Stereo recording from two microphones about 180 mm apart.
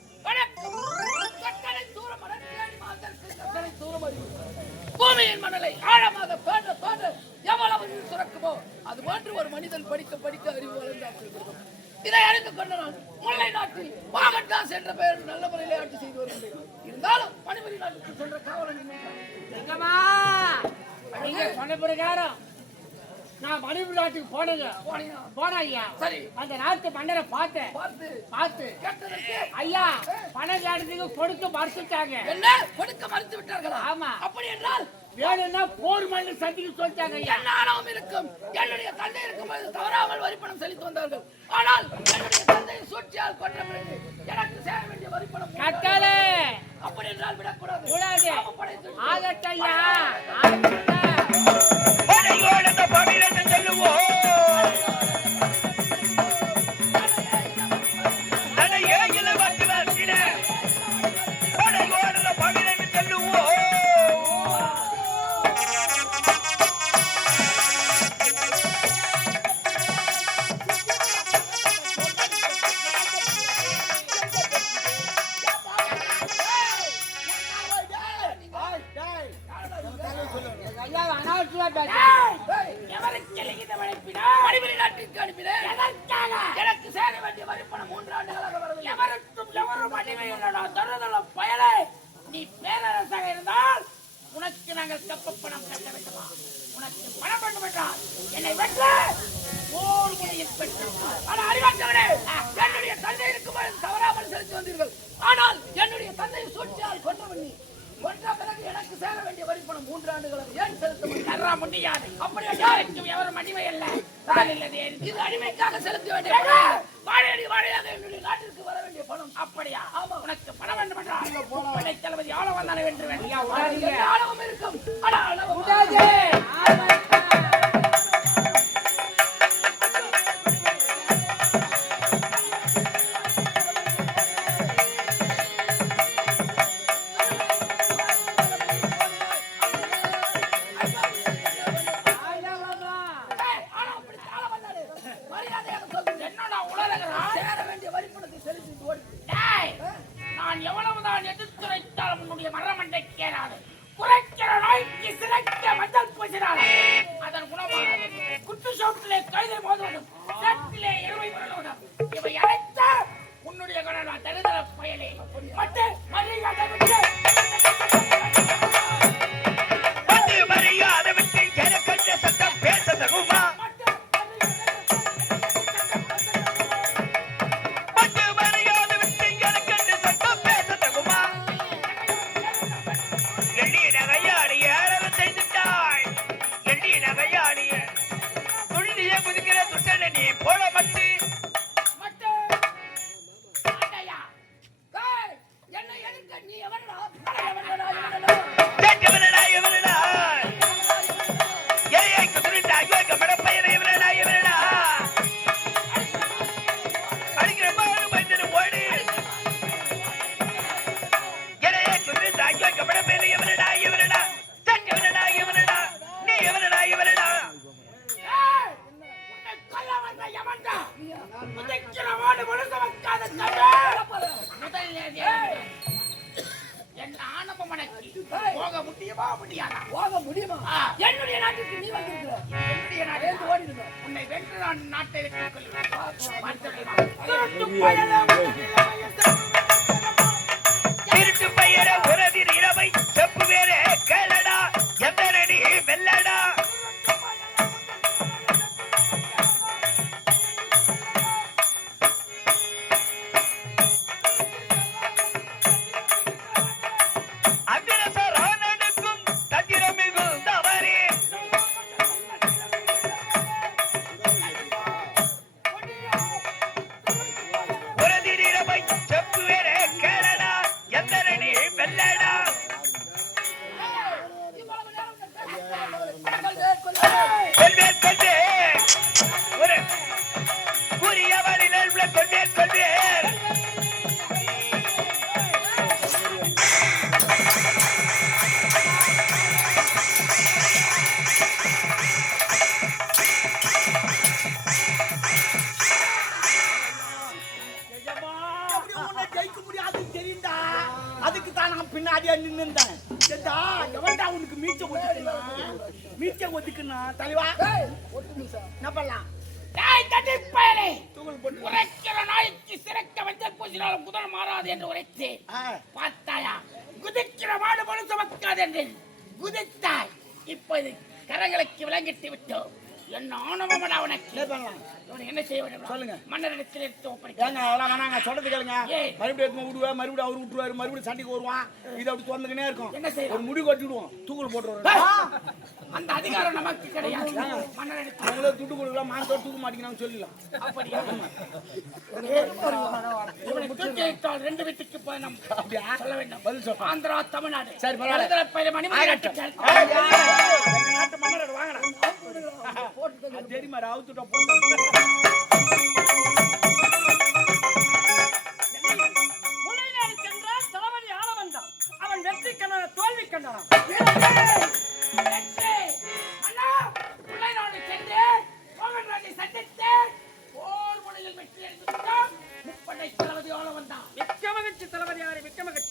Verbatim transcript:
பூமியின் மணலை ஆழமாக தோன்ற தோன்ற எவ்வளவு நீர் சுரக்குமோ அது போன்று ஒரு மனிதன் படிக்க படிக்க அறிவு வளர்ந்தார்கள். இதை அறிந்து கொண்ட நான் முல்லை நாட்டில் பாகட்டாஸ் என்ற பெயர் நல்ல முறையிலே ஆட்சி செய்து வருகிறேன். இருந்தாலும் மணிமணி நாட்டுக்கு சென்ற காவலன் நீங்க சொன்ன பிரகாரம் நான் மணிமணி நாட்டுக்கு போனேங்க போன ஐயா. சரி, அந்த நாட்டு மன்னரை பார்த்தேன். பார்த்து பார்த்து ஐயா பணம் காலத்துக்கு கொடுக்க மறுத்துட்டாங்க. என்ன கொடுக்க மறுத்து விட்டார்களா? ஆமா. அப்படி என்றால் வேணும்னா போர் மன்னர் சந்திக்க சொல்லிட்டாங்க. என்ன ஆணவம் இருக்கும்? என்னுடைய தந்தை இருக்கும்போது தவறாமல் வரிப்பணம் செலுத்தி வந்தார்கள். ஆனால் என்னுடைய தந்தை சூழ்ச்சியால் கொன்ற பிறகு எனக்கு சேர வேண்டிய வரிப்பணம் கட்டளை. அப்படி என்றால் விடக்கூடாது. ஆகட்டையா செல்லுவோம். எனக்கு சேர வேண்டிய வரிப்பணம் மூன்று ஆண்டுகளாக வரவில்லை. எவருக்கும் எவரும் அடிமையில்லா தருதலும் பயலே. நீ பேரரசாக இருந்தால் உனக்கு நாங்கள் கப்ப பணம் கட்ட வேண்டுமா? உனக்கு பணம் வேண்டும் என்றால் என்னை வென்று போர் முனையில் பெற்றிருப்பார். ஆனால் அறிவாற்றவனே, என்னுடைய தந்தை இருக்கும்போது தவறாமல் செலுத்தி வந்தீர்கள். ஆனால் என்னுடைய தந்தை சூழ்ச்சியால் கொன்றவன் நீ. கொன்ற பிறகு எனக்கு சேர வேண்டிய வரிப்பணம் மூன்று ஆண்டுகளுக்கு ஏன் செலுத்த முடியாது? அப்படி எவரும் அடிமை அல்ல. இது அடிமைக்காக செலுத்த வேண்டிய வாழையடி வாழையாக என்னுடைய நாட்டிற்கு வர வேண்டிய பணம். அப்படியா? ஆமா. உனக்கு பணம் வேண்டும் என்றால் தளபதி ஆளவன் தானே வென்று வேண்டும். ஆளவம் இருக்கும். என்ன எதுக்கு நீ எவனடா எவனடா எவனடா எவனடா எவனடா ஏய் குதிரடா ஐயோ கமட பையனே எவனடா எவனடா அடிக்கிற பாரு பையனே ஓடி ஏய் குதிரடா ஐயோ கமட பையனே எவனடா எவனடா எவனடா எவனடா நீ எவனடா எவனடா ஏய் உன்னை கொல்ல வந்த எவன்டா முதிக்கிறவாடு முழுச வைக்காத கண்டா முதல்ல என்ன ஆனப்ப மடக்கி போக முடியுமா முடியாதா போக முடியுமா என்னுடைய நாட்டுக்கு நீ வந்திருக்கிற என்னுடைய நாட்டுக்கு ஓடிடுங்க உன்னை வென்று நான் நாட்டை விட்டு கொள்வேன் திருட்டு பையர உறதிர் இரவை செப்பு வேறே கேளடா எந்த நடி வெல்லடா தலைவா நபலாம் டேய் தட்டி பயலே உரைக்கிற நாய்க்கு சிறக்க வந்த பூசினால குதல் மாறாது என்று உரைத்தேன் பார்த்தாயா குதிக்கிற மாடு மனு சமக்காது என்று குதித்தாய் இப்போது கரங்களுக்கு விளங்கிட்டு விட்டோம் என்ன ஆணவமடா உனக்கு இவனை என்ன செய்ய வேண்டும் சொல்லுங்க மன்னரிடத்தில் எடுத்து ஒப்படைக்காங்க அதெல்லாம் வேணாங்க சொல்றது கேளுங்க மறுபடியும் எடுத்து விடுவேன் மறுபடியும் அவரு விட்டுருவாரு மறுபடியும் சண்டைக்கு வருவான் இதை அப்படி சொந்தக்கினே இருக்கும் என்ன செய்ய ஒரு முடி கட்டி விடுவோம் தூக்குல போட்டுருவோம் அந்த அதிகாரம் நமக்கு கிடையாது மன்னரிடத்தில் அவங்களே துட்டு கொடுக்கலாம் மானத்தோட தூக்க மாட்டேங்கிறான்னு சொல்லிடலாம் அப்படியா இவனை தூக்கி விட்டால் ரெண்டு வீட்டுக்கு போய் நம்ம அப்படியா சொல்ல வேண்டும் பதில் சொல்ல ஆந்திரா தமிழ்நாடு சரி பரவாயில்ல மணிமணி நாட்டு மன்னர் வாங்கலாம் தெரியுமா ராவுத்துட்ட முனைநாடு சென்றால் தளபதி ஆள வந்தான் அவன் வெற்றி கண்ணான தோல்வி கண்டான் முனைநாடு சென்று மோகன்ராஜை சந்தித்து போர் முனையில் வெற்றி அடைந்து முப்படை தளபதி ஆள வந்தான் மிக்க மகிழ்ச்சி தளபதி யாரு மிக்க மகிழ்ச்சி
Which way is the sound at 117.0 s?
5° right (ahead or behind).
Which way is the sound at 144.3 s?
15° right (ahead or behind).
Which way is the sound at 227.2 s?
Centre (ahead or behind).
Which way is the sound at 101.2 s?
10° right (ahead or behind).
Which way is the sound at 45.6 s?
10° left (ahead or behind).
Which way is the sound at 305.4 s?
10° left (ahead or behind).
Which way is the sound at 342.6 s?
15° left (ahead or behind).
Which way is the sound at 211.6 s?
5° left (ahead or behind).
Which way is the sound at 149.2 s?
10° left (ahead or behind).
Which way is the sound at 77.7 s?
20° left (ahead or behind).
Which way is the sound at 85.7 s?
10° left (ahead or behind).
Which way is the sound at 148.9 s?
15° right (ahead or behind).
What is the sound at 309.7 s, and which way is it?
A woman's voice, 10° right (ahead or behind).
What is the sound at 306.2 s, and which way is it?
Speech, 10° left (ahead or behind).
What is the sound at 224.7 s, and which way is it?
Dog, 5° right (ahead or behind).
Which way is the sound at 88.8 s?
10° left (ahead or behind).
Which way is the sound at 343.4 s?
Centre (ahead or behind).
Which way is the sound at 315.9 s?
10° right (ahead or behind).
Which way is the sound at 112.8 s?
10° left (ahead or behind).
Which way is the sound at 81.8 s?
10° left (ahead or behind).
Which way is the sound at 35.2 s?
10° left (ahead or behind).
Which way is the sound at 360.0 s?
Centre (ahead or behind).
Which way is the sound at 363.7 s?
10° left (ahead or behind).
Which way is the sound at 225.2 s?
5° left (ahead or behind).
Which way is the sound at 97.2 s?
10° left (ahead or behind).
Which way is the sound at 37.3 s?
Centre (ahead or behind).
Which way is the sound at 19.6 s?
15° left (ahead or behind).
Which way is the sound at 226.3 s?
70° left (ahead or behind).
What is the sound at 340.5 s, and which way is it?
Speech, 75° left (ahead or behind).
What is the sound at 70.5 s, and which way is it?
Music, centre (ahead or behind).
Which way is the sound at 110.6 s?
5° right (ahead or behind).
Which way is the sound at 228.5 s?
5° right (ahead or behind).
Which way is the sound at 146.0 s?
10° left (ahead or behind).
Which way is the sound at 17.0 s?
Centre (ahead or behind).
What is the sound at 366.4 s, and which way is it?
Music, 10° left (ahead or behind).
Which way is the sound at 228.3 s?
10° left (ahead or behind).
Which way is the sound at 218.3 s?
5° right (ahead or behind).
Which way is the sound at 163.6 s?
10° left (ahead or behind).